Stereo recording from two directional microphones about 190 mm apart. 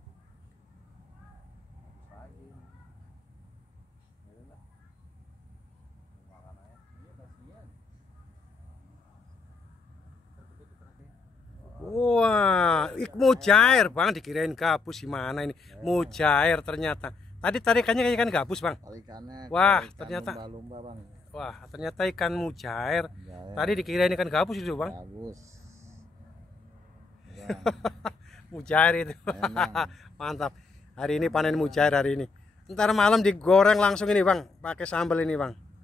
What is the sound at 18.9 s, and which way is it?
Speech, 20° right (ahead or behind).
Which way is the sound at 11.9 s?
5° left (ahead or behind).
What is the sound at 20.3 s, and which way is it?
A man's voice, 30° right (ahead or behind).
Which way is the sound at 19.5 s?
5° left (ahead or behind).